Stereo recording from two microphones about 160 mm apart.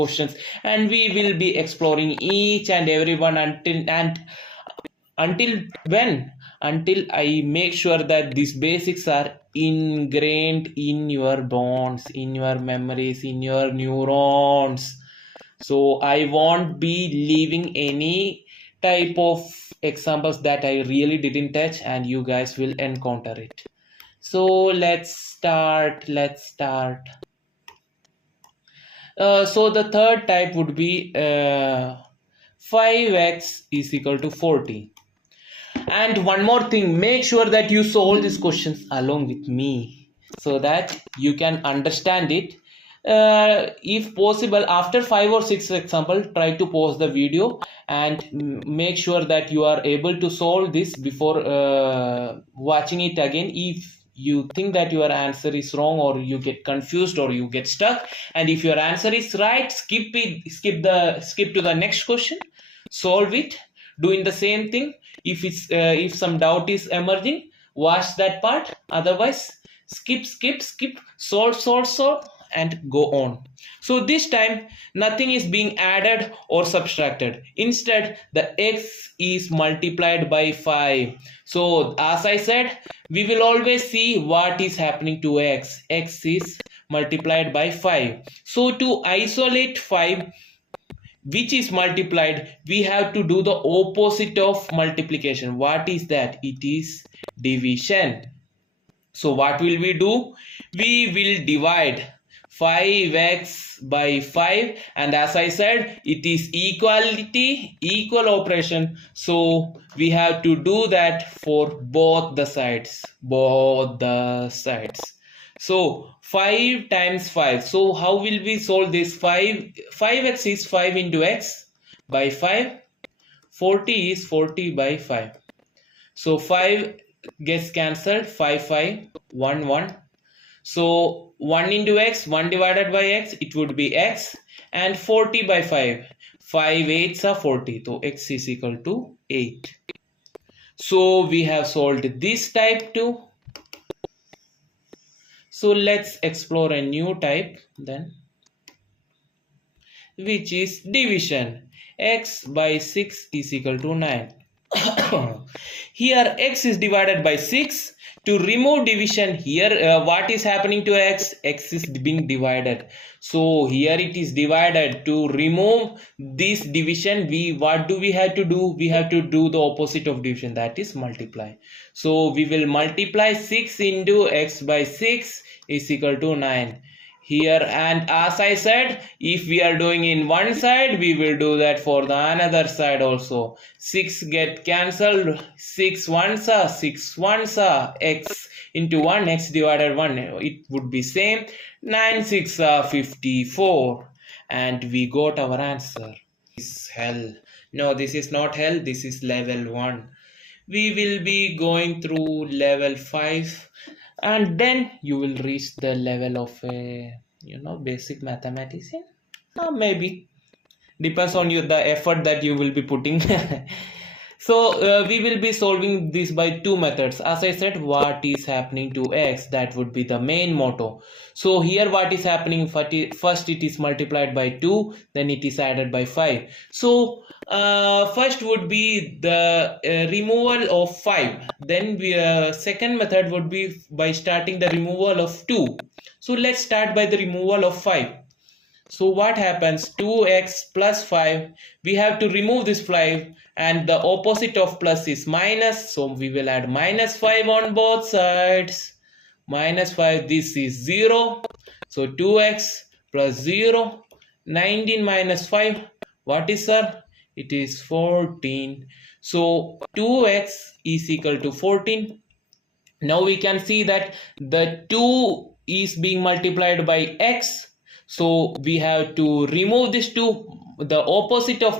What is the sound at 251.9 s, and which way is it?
Speech, 40° left (ahead or behind).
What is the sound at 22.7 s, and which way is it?
Speech, 35° left (ahead or behind).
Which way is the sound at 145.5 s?
40° left (ahead or behind).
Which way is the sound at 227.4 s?
40° left (ahead or behind).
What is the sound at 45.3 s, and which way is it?
Speech, 30° left (ahead or behind).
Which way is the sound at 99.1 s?
40° left (ahead or behind).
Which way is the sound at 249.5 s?
40° left (ahead or behind).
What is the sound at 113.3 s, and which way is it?
Speech, 40° left (ahead or behind).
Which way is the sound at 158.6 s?
40° left (ahead or behind).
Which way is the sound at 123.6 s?
40° left (ahead or behind).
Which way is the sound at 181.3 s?
45° left (ahead or behind).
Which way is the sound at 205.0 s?
35° left (ahead or behind).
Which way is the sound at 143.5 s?
Centre (ahead or behind).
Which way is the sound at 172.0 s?
40° left (ahead or behind).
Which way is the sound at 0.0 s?
30° left (ahead or behind).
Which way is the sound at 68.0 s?
35° left (ahead or behind).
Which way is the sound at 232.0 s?
40° left (ahead or behind).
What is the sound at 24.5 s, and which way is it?
Speech, 35° left (ahead or behind).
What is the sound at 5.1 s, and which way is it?
Speech, 35° left (ahead or behind).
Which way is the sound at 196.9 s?
55° left (ahead or behind).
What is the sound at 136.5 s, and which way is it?
Speech, 45° left (ahead or behind).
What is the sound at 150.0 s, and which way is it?
Speech, 40° left (ahead or behind).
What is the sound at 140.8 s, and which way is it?
Speech, 35° left (ahead or behind).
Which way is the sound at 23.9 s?
30° left (ahead or behind).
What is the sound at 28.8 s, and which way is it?
Speech, 30° left (ahead or behind).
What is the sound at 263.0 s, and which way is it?
Speech, 30° left (ahead or behind).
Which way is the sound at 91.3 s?
40° left (ahead or behind).